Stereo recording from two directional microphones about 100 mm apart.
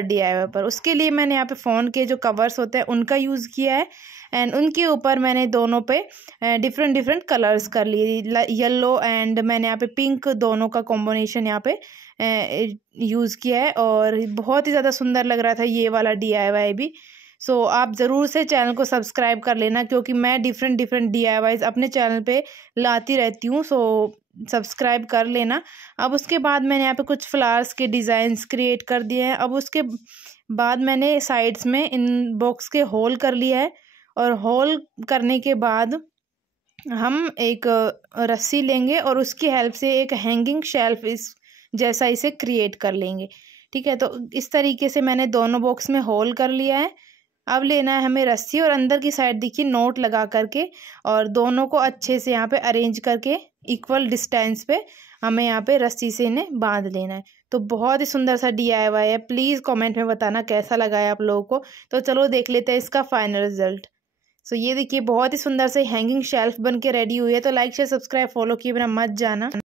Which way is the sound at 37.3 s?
35° right (ahead or behind).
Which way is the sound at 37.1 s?
15° right (ahead or behind).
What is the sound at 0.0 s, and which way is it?
A woman's voice, 35° right (ahead or behind).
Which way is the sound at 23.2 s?
30° right (ahead or behind).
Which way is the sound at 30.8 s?
30° right (ahead or behind).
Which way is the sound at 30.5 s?
15° right (ahead or behind).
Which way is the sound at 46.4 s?
35° right (ahead or behind).